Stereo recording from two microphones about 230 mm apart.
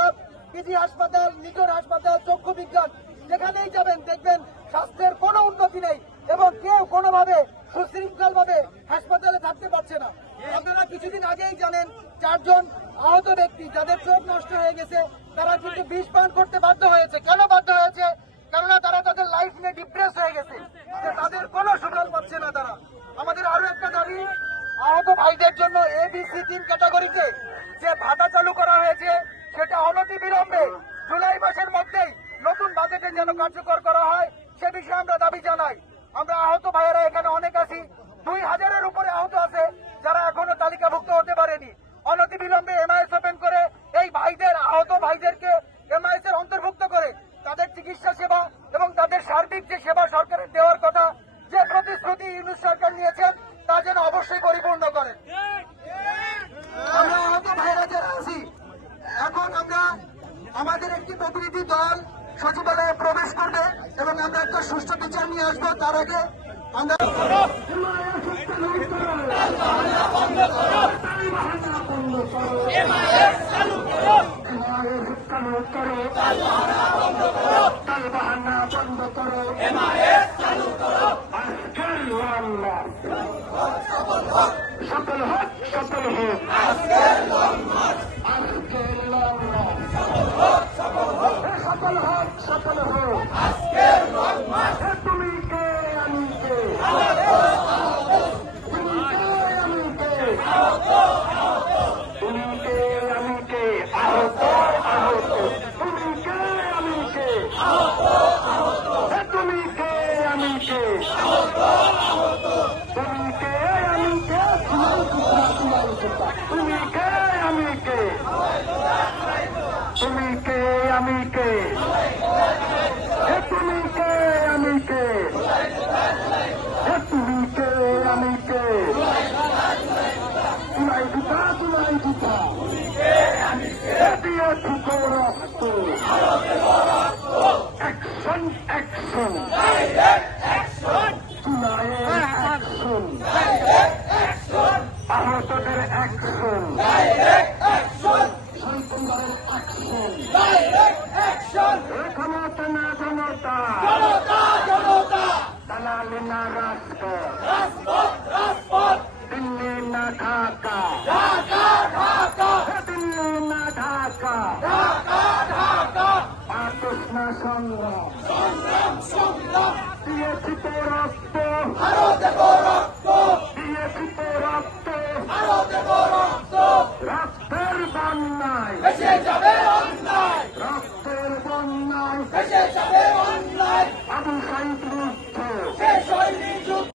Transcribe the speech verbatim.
PG হাসপাতাল, নিকর হাসপাতাল, চক্ষু বিজ্ঞান, যেখানেই যাবেন দেখবেন স্বাস্থ্যের কোনো উন্নতি নেই এবং কেউ কোনোভাবে সুশৃঙ্খল ভাবে হাসপাতালে থাকতে পারছে না। আপনারা কিছুদিন আগেই জানেন চারজন আহত ব্যক্তি যাদের চোখ নষ্ট হয়ে গেছে তারা কিন্তু বিষ পান করতে বাধ্য হয়েছে। কেন বাধ্য হয়েছে? কেননা তারা তাদের লাইফ নিয়ে ডিপ্রেস হয়ে গেছে, তাদের কোনো সুফল পাচ্ছে না তারা। আমাদের আরো একটা দাবি, আহত ভাইদের জন্য এ বি সি তিন ক্যাটাগরিতে যে ভাতা চালু করা হয়েছে সেটা অনতি বিলম্বে জুলাই মাসের মধ্যেই নতুন বাজেটে যেন কার্যকর করা হয় সে বিষয়ে আমরা দাবি জানাই। আমরা আহত ভাইয়েরা এখানে অনেক আছি, দুই হাজারের উপরে আহত আছে যারা এখনো তালিকাভুক্ত হতে পারেনি। অনতি বিলম্বে এমআইএস ওপেন করে এই ভাইদের, আহত ভাইদেরকে এমআইএস এর অন্তর্ভুক্ত করে তাদের চিকিৎসা সেবা এবং তাদের সার্বিক যে সেবা সরকারের দেওয়ার কথা, যে প্রতিশ্রুতি ইউনূস সরকার নিয়েছেন তা যেন অবশ্যই পরিপূর্ণ করেন। আমরা আহত ভাইরা যারা আছি, এখন আমরা আমাদের একটি প্রতিনিধি দল সচিবালয়ে প্রবেশ করবে এবং আমরা একটা সুষ্ঠু বিচার নিয়ে আসবো। তার আগে আমরা সফল হোক, সফল হোক সফল হোক, সফল হোক। তুমি কে আমি কে, তুমি কে আমি কে, তুমি কে আমি কে, আহত আহত, তুমি কে আমি কে, তুমি কে আমি কে, তুমি কে আমি কে, তুমি কে আমি কে, তুমি কে আমি কে, তুমি কে আমি কে, তুমি কে আমি কে, তুলাই দিতা তুলাই দিতা দিয়ে থুকো রক্ত। অ্যাকশন অ্যাকশন তুলায়ের অ্যাকশন, আহতদের অ্যাকশন, সন্তানদের অ্যাকশন, ক্ষমতা না জনতা, দালালি না রাজপথ, দিল্লি না ঢাকা, দিল্লি না ঢাকা, আতস না সংগ্রাম, দিয়েছি তো রক্ত, দিয়েছি তো রক্ত, রক্তের বন্যায় ভেসে যাবে অন্যায়, রক্তের বন্যায় ভেসে যাবে অন্যায়। আবু সাইদ রুদ্ধ, শেষ হয়নি যুদ্ধ।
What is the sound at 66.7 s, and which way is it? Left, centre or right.
Chatter, centre.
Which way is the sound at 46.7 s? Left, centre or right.
Centre.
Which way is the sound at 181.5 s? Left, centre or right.
Centre.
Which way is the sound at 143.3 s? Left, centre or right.
Centre.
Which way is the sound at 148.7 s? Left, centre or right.
Centre.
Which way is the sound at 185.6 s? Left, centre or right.
Centre.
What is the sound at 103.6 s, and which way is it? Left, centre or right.
Battle cry, centre.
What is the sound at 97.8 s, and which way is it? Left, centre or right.
Chatter, centre.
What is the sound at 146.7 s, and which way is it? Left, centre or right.
Battle cry, centre.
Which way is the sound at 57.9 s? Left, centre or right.
Centre.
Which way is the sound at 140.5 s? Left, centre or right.
Centre.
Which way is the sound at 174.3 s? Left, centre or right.
Centre.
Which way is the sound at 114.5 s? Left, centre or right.
Centre.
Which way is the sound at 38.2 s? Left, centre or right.
Centre.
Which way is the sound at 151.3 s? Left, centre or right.
Centre.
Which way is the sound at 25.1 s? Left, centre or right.
Centre.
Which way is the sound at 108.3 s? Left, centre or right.
Centre.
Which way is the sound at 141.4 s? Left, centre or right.
Centre.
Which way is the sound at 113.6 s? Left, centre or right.
Centre.